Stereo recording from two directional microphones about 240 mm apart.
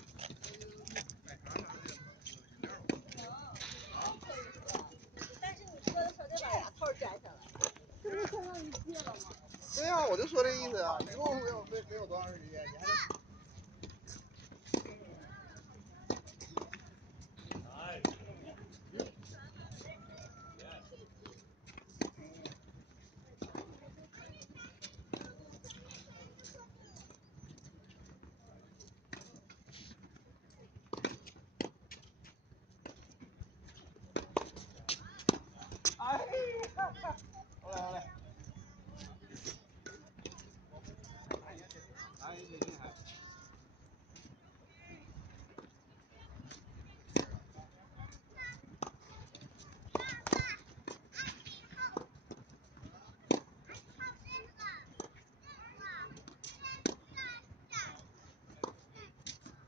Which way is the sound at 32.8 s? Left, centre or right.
Left.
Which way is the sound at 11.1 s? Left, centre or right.
Right.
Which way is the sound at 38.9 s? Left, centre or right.
Centre.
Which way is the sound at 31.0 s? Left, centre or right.
Left.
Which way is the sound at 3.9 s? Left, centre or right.
Left.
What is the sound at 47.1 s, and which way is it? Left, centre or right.
Music, left.